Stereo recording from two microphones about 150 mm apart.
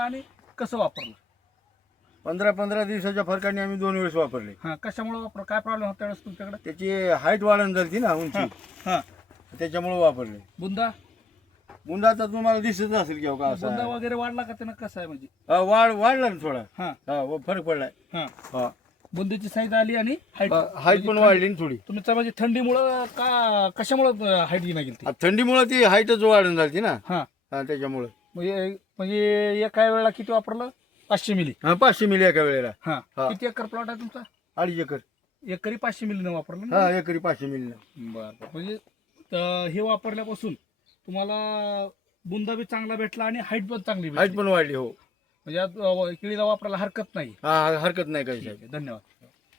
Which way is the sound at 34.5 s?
35° right (ahead or behind).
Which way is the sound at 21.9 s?
60° left (ahead or behind).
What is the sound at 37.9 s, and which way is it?
Speech, centre (ahead or behind).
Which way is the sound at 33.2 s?
15° right (ahead or behind).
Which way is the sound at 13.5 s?
25° right (ahead or behind).